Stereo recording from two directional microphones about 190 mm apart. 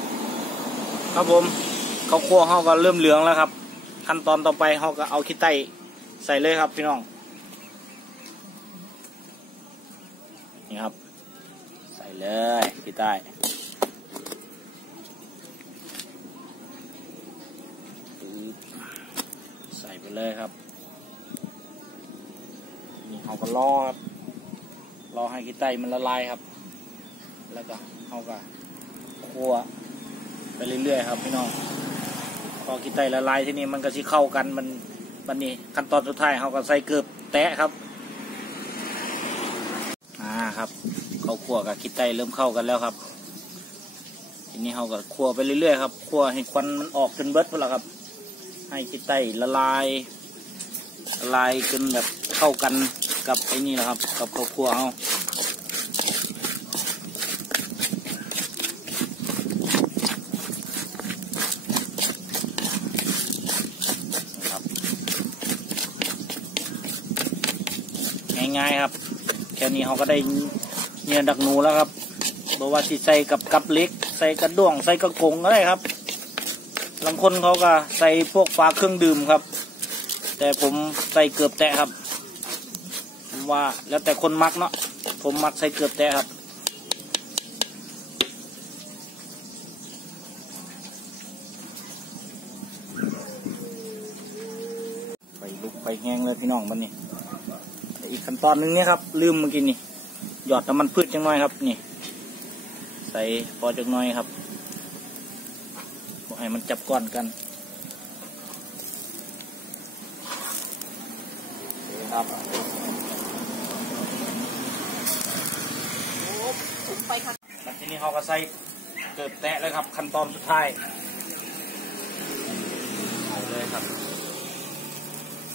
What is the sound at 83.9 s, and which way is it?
Speech, centre (ahead or behind).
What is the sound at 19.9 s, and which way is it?
Speech, 10° right (ahead or behind).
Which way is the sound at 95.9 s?
20° right (ahead or behind).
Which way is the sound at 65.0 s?
Centre (ahead or behind).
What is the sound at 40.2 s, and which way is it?
Livestock, centre (ahead or behind).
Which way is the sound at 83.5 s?
5° left (ahead or behind).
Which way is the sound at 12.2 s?
10° right (ahead or behind).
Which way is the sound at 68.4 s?
5° left (ahead or behind).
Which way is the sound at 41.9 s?
Centre (ahead or behind).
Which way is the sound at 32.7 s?
5° right (ahead or behind).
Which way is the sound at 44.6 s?
Centre (ahead or behind).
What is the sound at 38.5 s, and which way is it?
Vehicle, 50° left (ahead or behind).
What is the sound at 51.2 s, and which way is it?
Speech, centre (ahead or behind).